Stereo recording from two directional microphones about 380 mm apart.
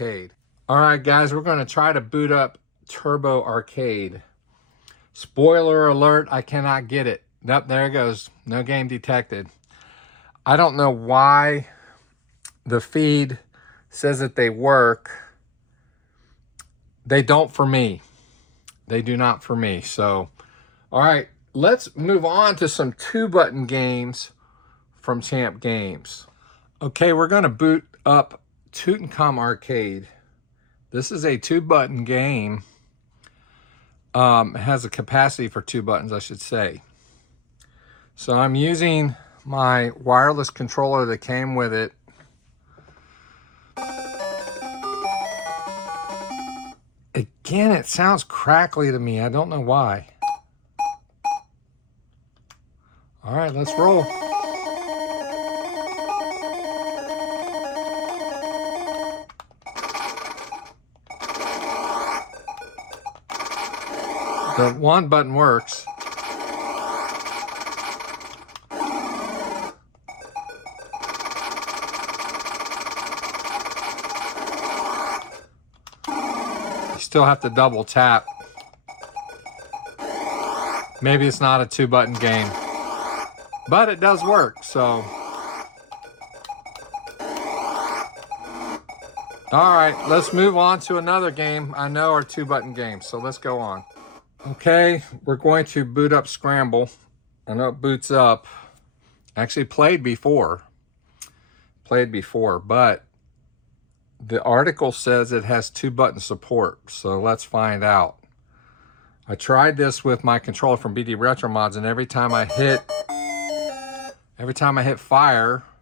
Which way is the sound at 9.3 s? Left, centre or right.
Centre.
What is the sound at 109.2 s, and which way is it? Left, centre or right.
Speech, centre.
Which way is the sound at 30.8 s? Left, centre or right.
Left.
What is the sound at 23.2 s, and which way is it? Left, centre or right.
Speech, centre.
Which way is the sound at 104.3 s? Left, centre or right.
Centre.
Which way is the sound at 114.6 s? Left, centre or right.
Centre.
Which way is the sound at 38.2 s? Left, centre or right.
Centre.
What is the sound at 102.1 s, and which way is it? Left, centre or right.
Speech, centre.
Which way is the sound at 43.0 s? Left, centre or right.
Centre.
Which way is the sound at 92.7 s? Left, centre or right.
Centre.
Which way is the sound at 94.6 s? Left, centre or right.
Left.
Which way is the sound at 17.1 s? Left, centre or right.
Centre.